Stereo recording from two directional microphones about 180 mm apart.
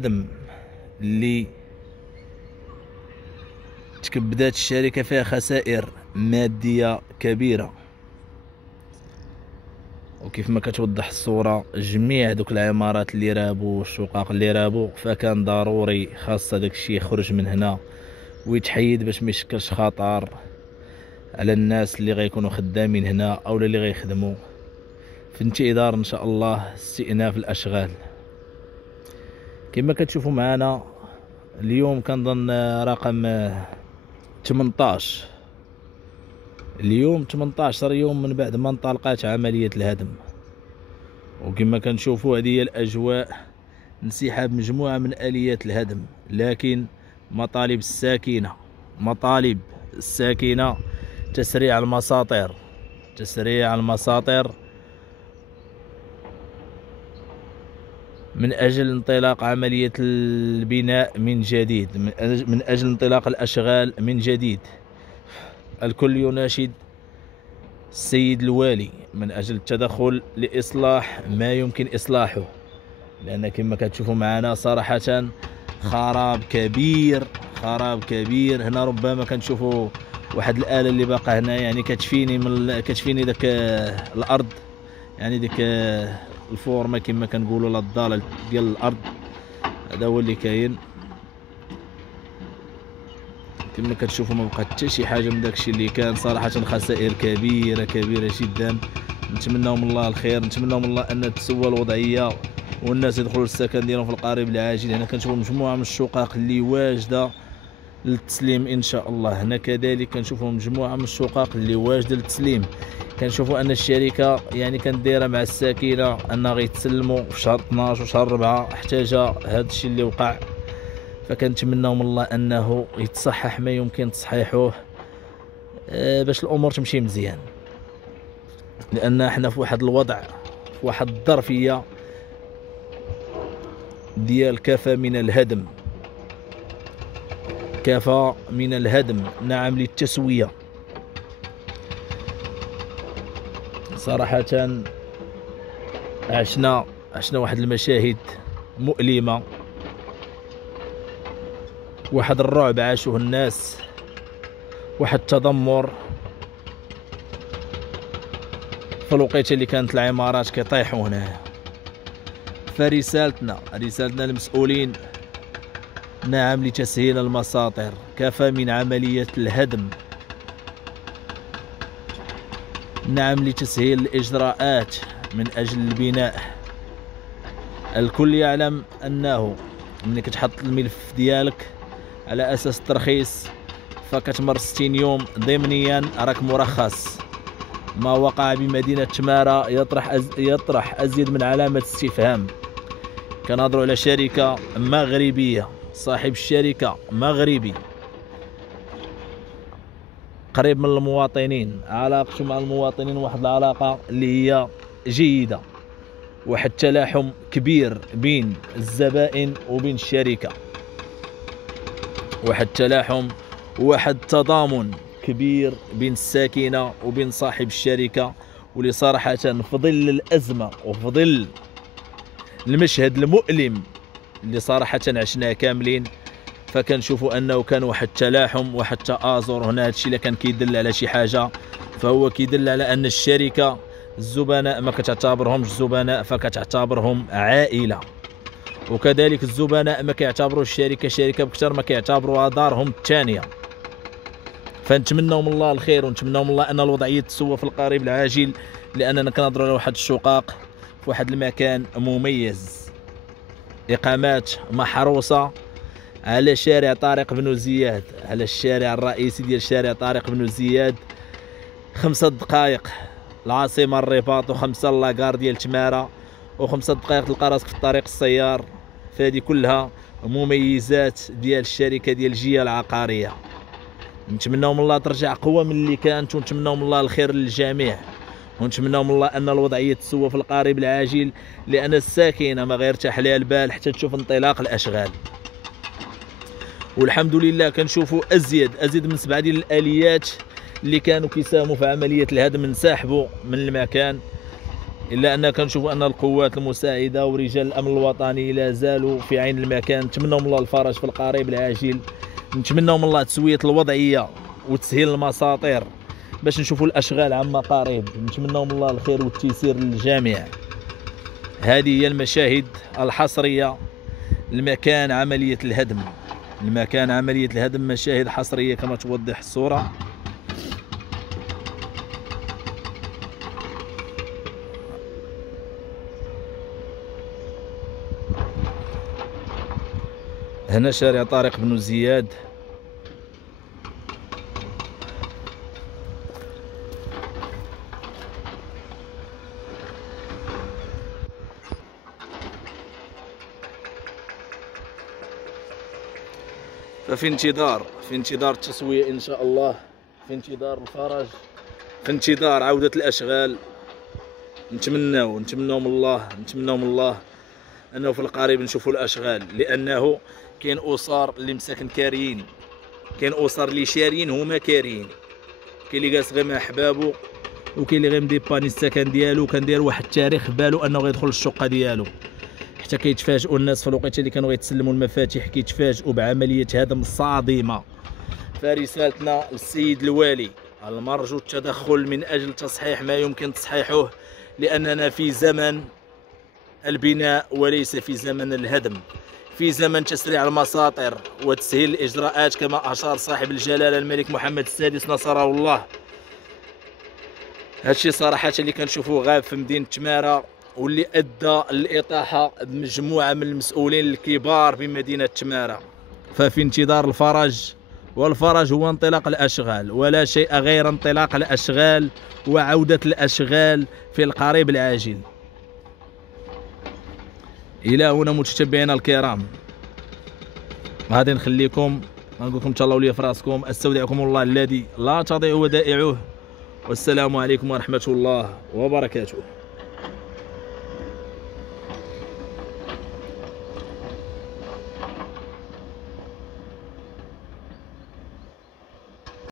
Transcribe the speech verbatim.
اللي تكبدات الشركة فيها خسائر مادية كبيرة، وكيف ما كتوضح الصورة جميع دوك العمارات اللي رابوا والشقق اللي رابوا، فكان ضروري خاصة داك الشيء يخرج من هنا ويتحيد باش ما يشكلش خطر على الناس اللي غيكونوا خدامين هنا او اللي غيخدموا في انتظار ان شاء الله استئناف الاشغال. كما كتشوفوا معنا اليوم كنظن رقم ثمنطاش، اليوم ثمنطاش يوم من بعد ما انطلقات عملية الهدم. وكما كنشوفوا هذه هي الاجواء، انسحاب مجموعة من اليات الهدم، لكن مطالب الساكنة مطالب الساكنة تسريع المساطير تسريع المساطير من أجل انطلاق عملية البناء من جديد، من أجل انطلاق الأشغال من جديد. الكل يناشد السيد الوالي من أجل التدخل لإصلاح ما يمكن إصلاحه، لأن كما كتشوفوا معنا صراحة خراب كبير خراب كبير. هنا ربما كنشوفوا واحد الآلة اللي باقا هنا، يعني كتفيني من كتفيني داك الأرض، يعني ديك الفورمه كما كنقولوا لا الضاله ديال الارض، هذا هو اللي كاين. كما كتشوفوا ما بقى حتى شي حاجه من داكشي اللي كان، صراحه خسائر كبيره كبيره جدا. نتمناو من الله الخير، نتمناو من الله ان تسوى الوضعيه والناس يدخلوا للسكن ديالهم في القريب العاجل. هنا كنشوفوا مجموعه من الشقق اللي واجده للتسليم ان شاء الله. هنا كذلك كنشوفوا مجموعه من الشقق اللي واجده للتسليم. كنشوفوا ان الشركه يعني كانت دايره مع الساكنه انها غيتسلموا في شهر اثناش وشهر أربعة، احتاج هذا الشيء اللي وقع. فكنتمناو من الله انه يتصحح ما يمكن تصحيحه باش الامور تمشي مزيان، لان احنا في واحد الوضع، في واحد الظرفيه ديال كفى من الهدم كفى من الهدم نعم للتسويه. صراحة عشنا عشنا واحد المشاهد مؤلمة، واحد الرعب عاشوه الناس، واحد التذمر في الوقيته اللي كانت العمارات كيطيحوا هنا. فرسالتنا رسالتنا للمسؤولين نعم لتسهيل المساطر، كفى من عملية الهدم، نعم لتسهيل الإجراءات من أجل البناء. الكل يعلم أنه ملي كتحط الملف ديالك على أساس الترخيص فكتمر ستين يوم ضمنيا راك مرخص. ما وقع بمدينة تمارا يطرح أز... يطرح أزيد من علامة استفهام. كنهضروا على شركة مغربية، صاحب الشركة مغربي قريب من المواطنين، علاقته مع المواطنين واحد العلاقة اللي هي جيدة، واحد تلاحم كبير بين الزبائن وبين الشركة، واحد تلاحم وواحد تضامن كبير بين الساكنة وبين صاحب الشركة. واللي صراحة في ظل الأزمة وفي ظل المشهد المؤلم اللي صراحة عشناه كاملين، فكنشوفوا انه كان واحد التلاحم واحد التآزر هنا. هادشي اللي كان كيدل على شي حاجة، فهو كيدل على ان الشركة الزبناء ما كتعتبرهمش زبناء، فكتعتبرهم عائلة. وكذلك الزبناء ما كيعتبروا الشركة شركة بكثر ما كيعتبروها دارهم الثانية. فنتمنوا من الله الخير، ونتمنوا من الله ان الوضعية تسوى في القريب العاجل، لاننا كنهضروا على واحد الشقاق في واحد المكان مميز، اقامات محروسة على شارع طارق بن زياد، على الشارع الرئيسي ديال شارع طارق بن زياد. خمسة دقائق العاصمة الرباط، وخمسة لاكار ديال تمارة، وخمسة دقائق تلقى راسك في الطريق السيار. فهذه كلها مميزات ديال الشركة ديال جيا العقارية. نتمناو من الله ترجع قوة من اللي كانت، ونتمناو من الله الخير للجميع، ونتمناو من الله ان الوضعية تسوى في القريب العاجل، لان الساكنة ما غيرتاح لها البال حتى تشوف انطلاق الاشغال. والحمد لله كنشوفوا ازيد ازيد من سبعه ديال الاليات اللي كانوا كيساهموا في عمليه الهدم انسحبوا من المكان، الا ان كنشوفوا ان القوات المساعده ورجال الامن الوطني لا زالوا في عين المكان. نتمنوا من الله الفرج في القريب العاجل، نتمنوا من الله تسويه الوضعيه وتسهيل المساطير باش نشوفوا الاشغال عما قريب. نتمنوا من الله الخير والتيسير للجميع. هذه هي المشاهد الحصريه لمكان عمليه الهدم. المكان عملية الهدم مشاهد حصرية كما توضح الصورة. هنا شارع طارق بن زياد، ففي انتظار في انتظار التسوية ان شاء الله، في انتظار الفرج، في انتظار عودة الاشغال. نتمناو نتمناو من الله نتمناو من الله انه في القريب نشوفوا الاشغال، لانه كاين اسر اللي مساكن كاريين، كاين اسر اللي شاريين هما كاريين، كاين اللي جالس غير مع احبابو، وكاين اللي غير مديباني السكن ديالو، كندير واحد التاريخ في بالو انه غيدخل الشقه ديالو. حتى كيتفاجئوا الناس في الوقيته اللي كانوا غيتسلموا المفاتيح، كيتفاجئوا بعمليه هدم صادمه. فرسالتنا للسيد الوالي المرجو التدخل من اجل تصحيح ما يمكن تصحيحه، لاننا في زمن البناء وليس في زمن الهدم، في زمن تسريع المساطر وتسهيل الاجراءات، كما اشار صاحب الجلاله الملك محمد السادس نصره الله. هادشي صراحه اللي كنشوفوه غاب في مدينه تماره، واللي ادى للاطاحه بمجموعه من المسؤولين الكبار بمدينه تماره. ففي انتظار الفرج، والفرج هو انطلاق الاشغال، ولا شيء غير انطلاق الاشغال وعوده الاشغال في القريب العاجل. الى هنا متتبعينا الكرام، غادي نخليكم نقول لكم تهلاو لي في راسكم، استودعكم الله الذي لا تضيع ودائعه، والسلام عليكم ورحمه الله وبركاته.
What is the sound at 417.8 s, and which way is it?
Speech, 10° left (ahead or behind).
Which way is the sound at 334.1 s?
20° left (ahead or behind).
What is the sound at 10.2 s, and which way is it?
Speech, 5° right (ahead or behind).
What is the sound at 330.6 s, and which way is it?
Speech, 5° left (ahead or behind).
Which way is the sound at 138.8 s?
5° left (ahead or behind).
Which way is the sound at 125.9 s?
10° left (ahead or behind).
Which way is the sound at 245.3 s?
35° left (ahead or behind).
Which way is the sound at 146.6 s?
5° left (ahead or behind).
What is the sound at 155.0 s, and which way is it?
Speech, 5° left (ahead or behind).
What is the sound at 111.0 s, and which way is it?
Speech, 20° left (ahead or behind).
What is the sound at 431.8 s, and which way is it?
Train, centre (ahead or behind).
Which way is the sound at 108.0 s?
10° left (ahead or behind).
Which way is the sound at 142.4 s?
25° left (ahead or behind).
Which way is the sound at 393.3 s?
15° left (ahead or behind).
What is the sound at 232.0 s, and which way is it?
Speech, 20° left (ahead or behind).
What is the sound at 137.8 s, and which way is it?
Speech, 10° left (ahead or behind).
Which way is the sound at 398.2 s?
5° left (ahead or behind).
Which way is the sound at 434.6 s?
Centre (ahead or behind).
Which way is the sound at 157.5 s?
70° right (ahead or behind).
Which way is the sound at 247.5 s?
5° left (ahead or behind).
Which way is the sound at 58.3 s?
10° left (ahead or behind).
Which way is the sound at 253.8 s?
5° left (ahead or behind).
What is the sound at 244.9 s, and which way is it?
Speech, 15° left (ahead or behind).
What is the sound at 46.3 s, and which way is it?
Speech, 5° left (ahead or behind).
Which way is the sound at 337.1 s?
5° left (ahead or behind).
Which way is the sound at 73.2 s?
15° right (ahead or behind).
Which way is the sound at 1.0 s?
Centre (ahead or behind).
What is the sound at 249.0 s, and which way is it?
A man's voice, 20° left (ahead or behind).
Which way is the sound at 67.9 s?
5° left (ahead or behind).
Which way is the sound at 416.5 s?
65° right (ahead or behind).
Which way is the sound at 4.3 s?
Centre (ahead or behind).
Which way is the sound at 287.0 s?
10° left (ahead or behind).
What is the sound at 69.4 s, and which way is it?
Speech, 5° left (ahead or behind).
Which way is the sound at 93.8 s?
5° left (ahead or behind).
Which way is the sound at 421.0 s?
10° left (ahead or behind).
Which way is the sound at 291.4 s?
20° right (ahead or behind).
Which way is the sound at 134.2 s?
10° left (ahead or behind).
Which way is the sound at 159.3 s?
Centre (ahead or behind).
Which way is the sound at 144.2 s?
15° right (ahead or behind).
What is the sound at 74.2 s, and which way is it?
Speech, centre (ahead or behind).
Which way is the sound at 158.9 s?
10° right (ahead or behind).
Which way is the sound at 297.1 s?
20° right (ahead or behind).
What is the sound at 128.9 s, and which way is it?
Speech, 15° left (ahead or behind).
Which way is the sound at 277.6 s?
5° left (ahead or behind).